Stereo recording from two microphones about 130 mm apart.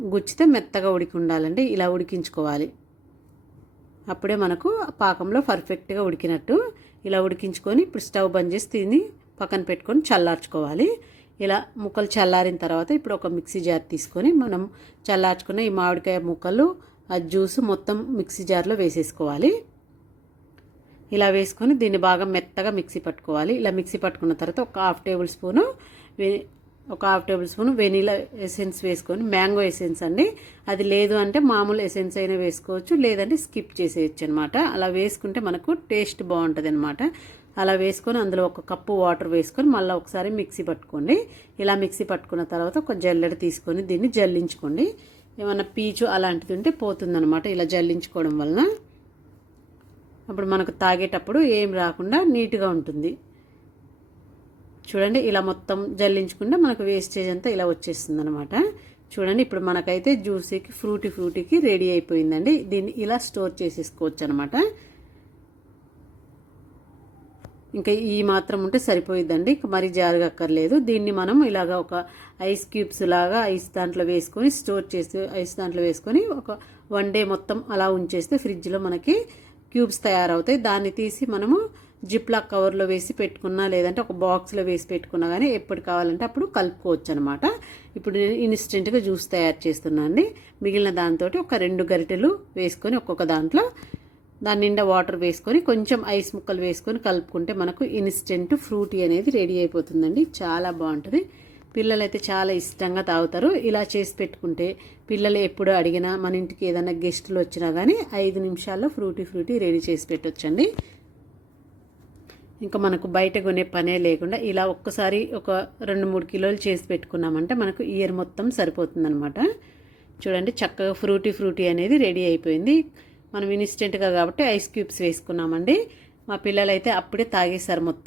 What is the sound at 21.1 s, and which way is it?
A woman's voice, 20° right (ahead or behind).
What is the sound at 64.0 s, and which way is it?
A woman's voice, 15° right (ahead or behind).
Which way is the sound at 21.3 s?
15° right (ahead or behind).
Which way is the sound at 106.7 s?
25° right (ahead or behind).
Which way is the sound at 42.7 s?
15° right (ahead or behind).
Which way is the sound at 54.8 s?
15° right (ahead or behind).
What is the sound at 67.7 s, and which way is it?
A woman's voice, 15° right (ahead or behind).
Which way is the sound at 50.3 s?
10° right (ahead or behind).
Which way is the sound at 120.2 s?
5° right (ahead or behind).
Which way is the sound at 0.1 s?
20° right (ahead or behind).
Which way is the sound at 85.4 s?
20° right (ahead or behind).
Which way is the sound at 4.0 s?
20° right (ahead or behind).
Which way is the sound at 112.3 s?
15° right (ahead or behind).